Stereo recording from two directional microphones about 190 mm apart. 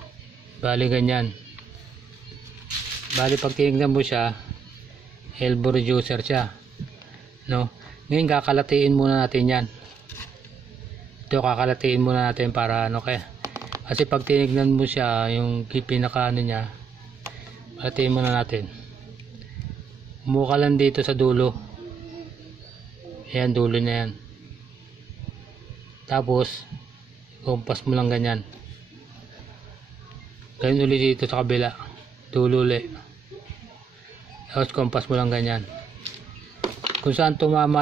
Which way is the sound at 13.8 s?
5° right (ahead or behind).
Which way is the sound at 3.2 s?
5° right (ahead or behind).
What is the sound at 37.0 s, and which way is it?
A man's voice, 5° right (ahead or behind).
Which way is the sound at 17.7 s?
5° right (ahead or behind).